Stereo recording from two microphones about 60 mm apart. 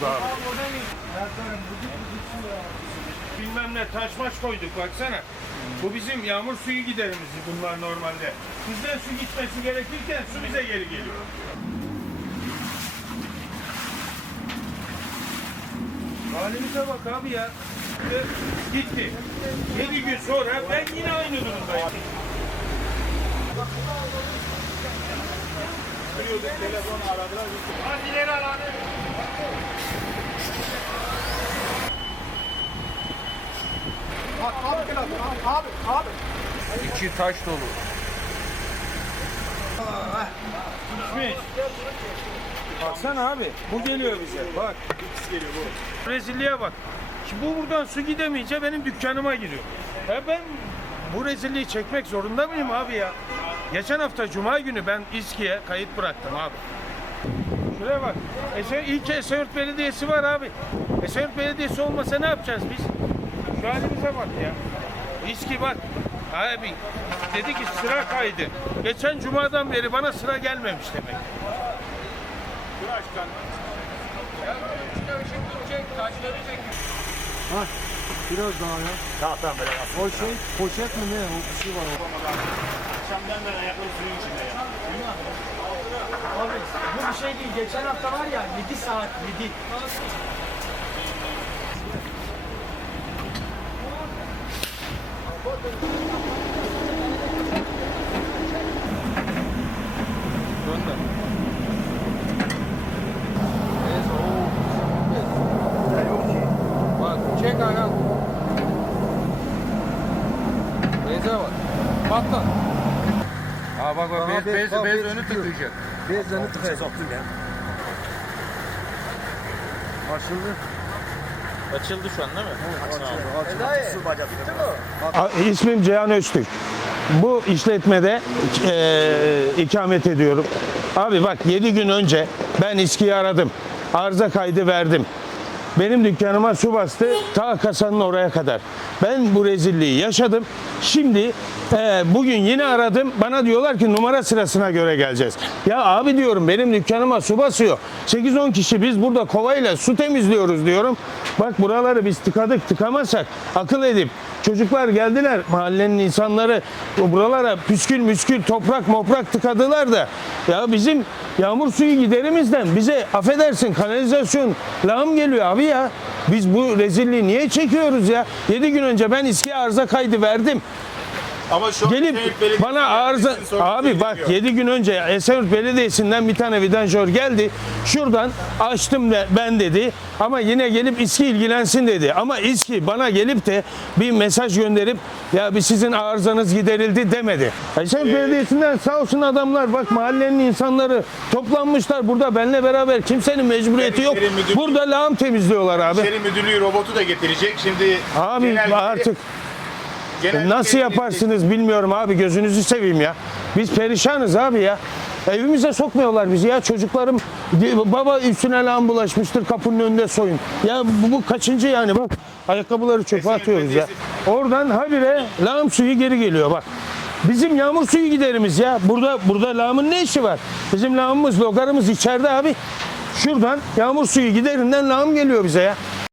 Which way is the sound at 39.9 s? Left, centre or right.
Centre.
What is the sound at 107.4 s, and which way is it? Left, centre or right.
Vehicle, centre.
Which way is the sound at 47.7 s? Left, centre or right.
Centre.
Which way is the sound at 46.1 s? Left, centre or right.
Centre.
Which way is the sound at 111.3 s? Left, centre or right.
Centre.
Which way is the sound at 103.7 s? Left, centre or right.
Centre.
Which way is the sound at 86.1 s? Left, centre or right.
Centre.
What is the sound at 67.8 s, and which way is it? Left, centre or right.
Speech, centre.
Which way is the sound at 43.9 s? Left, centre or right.
Left.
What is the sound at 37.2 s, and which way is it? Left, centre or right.
Speech, right.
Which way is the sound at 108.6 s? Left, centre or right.
Centre.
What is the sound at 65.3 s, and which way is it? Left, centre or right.
Speech, centre.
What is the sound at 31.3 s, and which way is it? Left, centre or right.
Vehicle, centre.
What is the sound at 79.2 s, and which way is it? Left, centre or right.
Speech, right.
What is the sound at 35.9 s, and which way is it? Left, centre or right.
Speech, centre.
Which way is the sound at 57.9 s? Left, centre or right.
Centre.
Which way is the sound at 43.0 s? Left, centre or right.
Left.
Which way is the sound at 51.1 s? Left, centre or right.
Centre.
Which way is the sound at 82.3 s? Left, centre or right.
Centre.